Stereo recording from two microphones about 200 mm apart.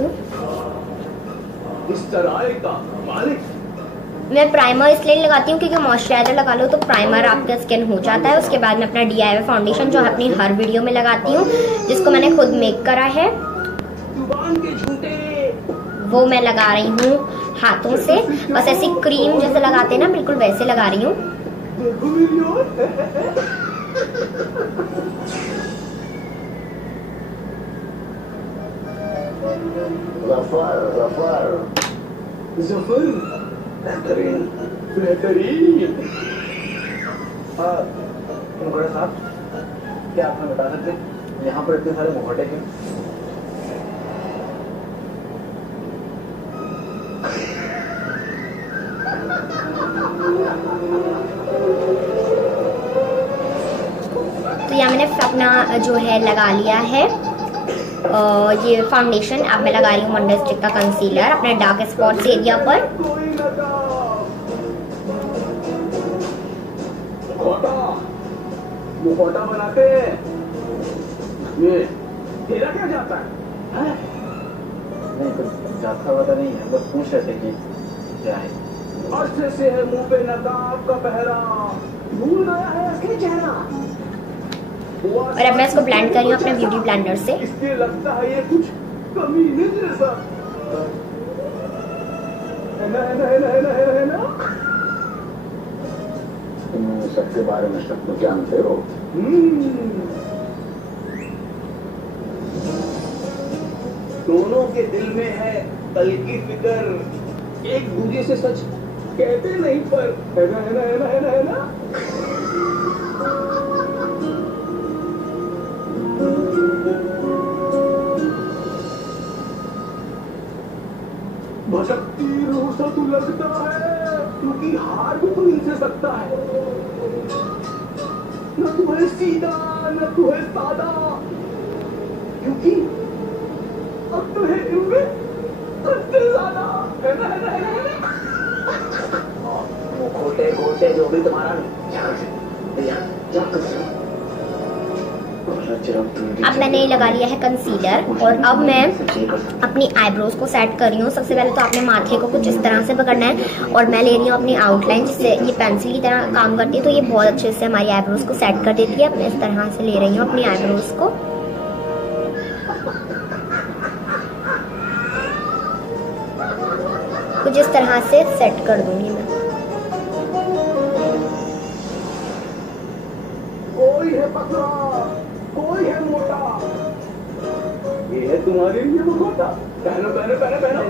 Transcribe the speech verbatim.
इस चराए का मालिक। मैं प्राइमर इसलिए लगाती हूँ क्योंकि मॉइस्चराइजर लगा लो तो प्राइमर आपका स्किन हो जाता है। उसके बाद मैं अपना डी आई वाई फाउंडेशन जो अपनी हर वीडियो में लगाती हूँ, जिसको मैंने खुद मेक करा है, वो मैं लगा रही हूँ हाथों से। बस ऐसी क्रीम जैसे लगाते हैं ना, बिल्कुल वैसे लगा रही हूँ। बेहतरीन बेहतरीन। मुखड़ा साहब, क्या आप हमें बता सकते यहाँ पर इतने सारे मुखौटे हैं? तो यहाँ मैंने अपना जो है लगा लिया है आ, ये फाउंडेशन। अब मैं लगा रही हूँ वंडर स्टिक का कंसीलर अपने डार्क स्पॉट्स एरिया पर। मुखौटा बनाते ये तेरा क्या जाता है? है? नहीं कुछ जाता वाता नहीं है, बस पूछ रहे थे कि क्या है। अर्से से है मुंह पे नकाब का पहरा, भूल गया है असली चेहरा। और अब मैं इसको ब्लेंड कर रही हूँ अपने ब्यूटी ब्लेंडर से। इसलिए लगता है ये कुछ कमीने जैसा है ना, है ना, है ना, है ना, है ना। तुम सबके बारे में सब कुछ जानते हो। दोनों के दिल में है कल की फिक्र, एक दूसरे से सच कहते नहीं पर है ना, है ना, है ना, है ना, है ना। भटकती रूह सा तू लगता है, क्योंकि हार भी तू इनसे सकता है। न तू है सीधा न तू है सादा, क्योंकि अब तो है इनमें सबसे ज्यादा है ना, है ना, है ना। वो खोटे खोटे जो भी तुम्हारा अब मैंने लगा लिया है कंसीलर और अब मैं अपनी आईब्रोज को सेट कर रही हूँ। सबसे पहले तो आपने माथे को कुछ इस तरह से पकड़ना है और मैं ले रही हूँ अपनी आउटलाइन, जिससे ये पेंसिल की तरह काम करती है, तो ये बहुत अच्छे से हमारी आईब्रोज को सेट कर देती है। मैं इस तरह से ले रही हूँ अपनी आईब्रोज को। कुछ इस तरह से सेट कर दूंगी मैं। कोई है पतला कोई है मोटा, ये है तुम्हारे लिए मुखौटा। पहनो पहनो पहनो पहनो।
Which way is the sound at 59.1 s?
Centre (ahead or behind).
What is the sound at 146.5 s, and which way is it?
A woman's voice, centre (ahead or behind).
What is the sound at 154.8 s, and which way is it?
A woman's voice, 5° left (ahead or behind).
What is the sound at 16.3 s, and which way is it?
A woman's voice, centre (ahead or behind).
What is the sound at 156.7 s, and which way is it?
A woman's voice, 5° left (ahead or behind).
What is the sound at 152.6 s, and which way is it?
A woman's voice, 40° left (ahead or behind).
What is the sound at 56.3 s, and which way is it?
A woman's voice, centre (ahead or behind).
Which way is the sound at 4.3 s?
Centre (ahead or behind).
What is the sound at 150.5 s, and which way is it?
A woman's voice, centre (ahead or behind).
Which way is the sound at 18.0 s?
Centre (ahead or behind).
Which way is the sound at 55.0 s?
40° left (ahead or behind).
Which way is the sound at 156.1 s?
35° left (ahead or behind).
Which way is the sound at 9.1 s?
Centre (ahead or behind).